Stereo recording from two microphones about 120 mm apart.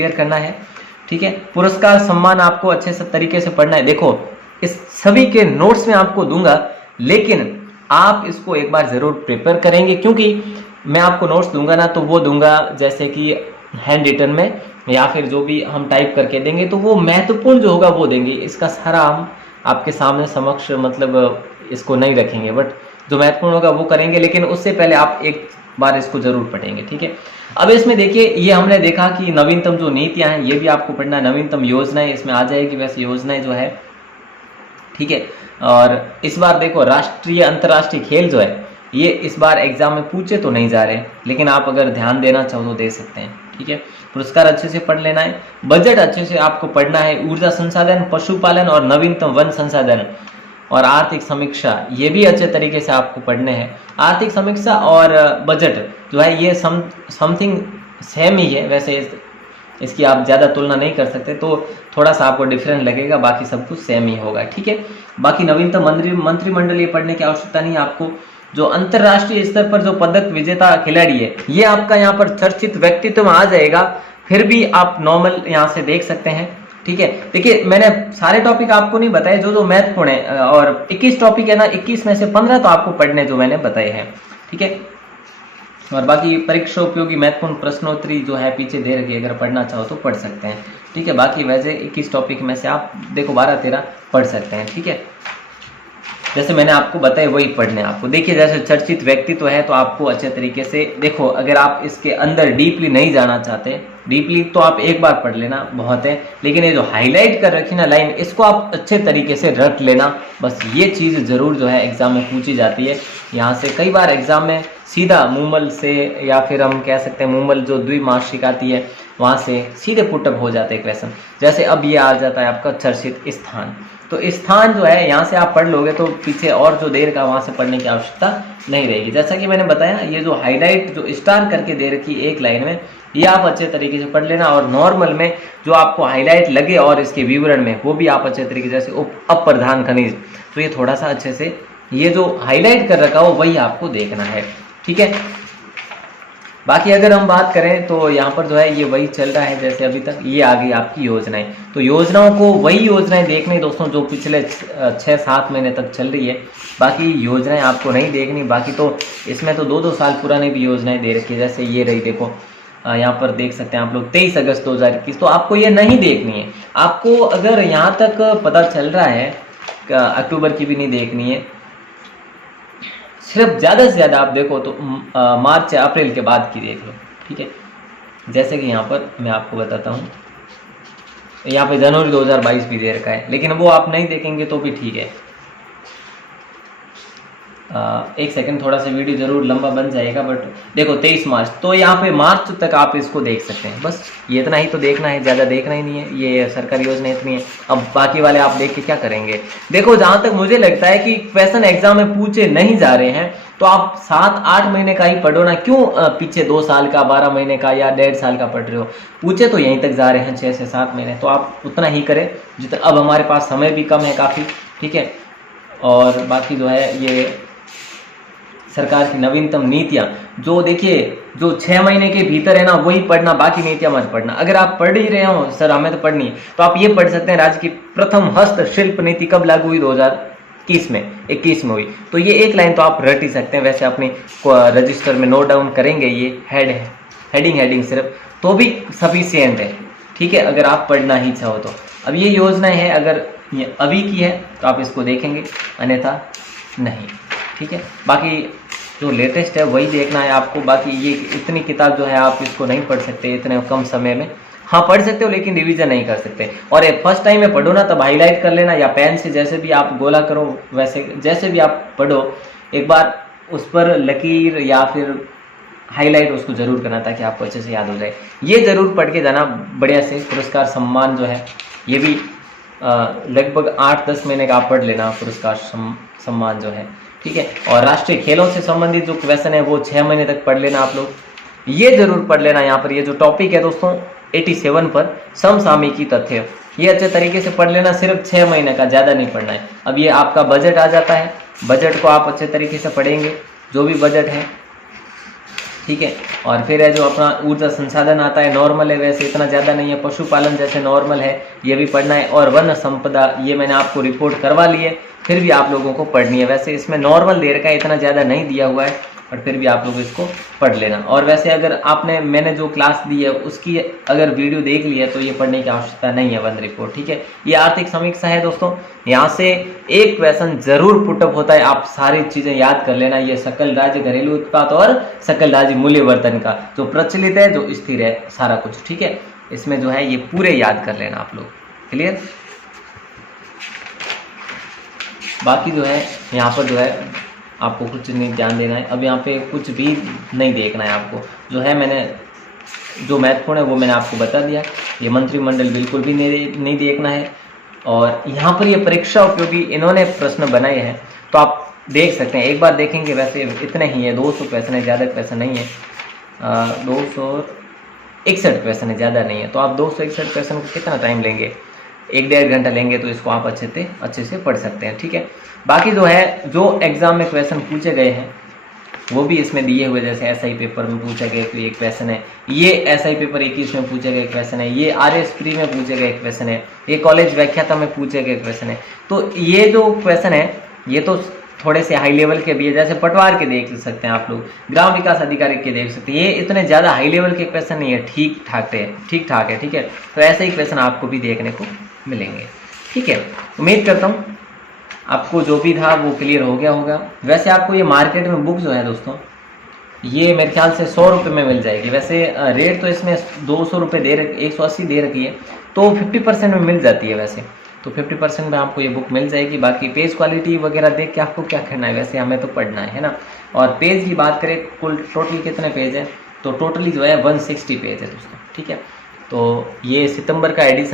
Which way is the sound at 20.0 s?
45° right (ahead or behind).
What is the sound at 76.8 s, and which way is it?
Speech, 25° right (ahead or behind).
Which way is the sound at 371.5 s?
30° right (ahead or behind).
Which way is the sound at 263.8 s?
10° right (ahead or behind).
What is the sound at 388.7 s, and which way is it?
Speech, 15° right (ahead or behind).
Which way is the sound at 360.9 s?
30° right (ahead or behind).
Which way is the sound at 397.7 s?
30° right (ahead or behind).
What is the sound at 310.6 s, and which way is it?
A man's voice, 30° right (ahead or behind).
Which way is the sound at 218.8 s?
45° right (ahead or behind).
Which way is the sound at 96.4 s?
40° right (ahead or behind).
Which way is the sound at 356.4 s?
20° right (ahead or behind).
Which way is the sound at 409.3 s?
25° right (ahead or behind).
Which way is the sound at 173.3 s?
40° right (ahead or behind).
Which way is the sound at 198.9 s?
10° right (ahead or behind).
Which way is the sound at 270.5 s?
35° right (ahead or behind).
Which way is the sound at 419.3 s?
40° right (ahead or behind).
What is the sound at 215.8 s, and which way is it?
A man's voice, 55° right (ahead or behind).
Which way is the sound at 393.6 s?
15° right (ahead or behind).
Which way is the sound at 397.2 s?
20° right (ahead or behind).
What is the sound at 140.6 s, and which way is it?
Speech, 5° right (ahead or behind).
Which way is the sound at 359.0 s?
30° right (ahead or behind).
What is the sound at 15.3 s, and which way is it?
Speech, 80° right.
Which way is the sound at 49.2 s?
45° right (ahead or behind).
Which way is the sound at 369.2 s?
20° right (ahead or behind).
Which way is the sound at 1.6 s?
20° right (ahead or behind).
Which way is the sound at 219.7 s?
25° right (ahead or behind).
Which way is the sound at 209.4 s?
25° right (ahead or behind).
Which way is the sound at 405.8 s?
20° right (ahead or behind).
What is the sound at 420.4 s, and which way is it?
Speech, 25° right (ahead or behind).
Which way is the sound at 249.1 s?
15° right (ahead or behind).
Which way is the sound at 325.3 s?
40° right (ahead or behind).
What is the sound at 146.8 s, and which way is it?
A man's voice, 20° right (ahead or behind).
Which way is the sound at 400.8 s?
35° right (ahead or behind).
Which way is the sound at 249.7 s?
25° right (ahead or behind).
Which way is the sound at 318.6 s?
15° right (ahead or behind).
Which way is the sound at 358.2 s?
20° right (ahead or behind).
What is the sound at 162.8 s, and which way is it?
Speech, 25° right (ahead or behind).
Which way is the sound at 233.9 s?
25° right (ahead or behind).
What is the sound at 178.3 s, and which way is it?
Speech, 55° right (ahead or behind).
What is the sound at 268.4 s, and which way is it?
A man's voice, 10° right (ahead or behind).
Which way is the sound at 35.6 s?
30° right (ahead or behind).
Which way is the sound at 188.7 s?
45° right (ahead or behind).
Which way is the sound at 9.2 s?
40° right (ahead or behind).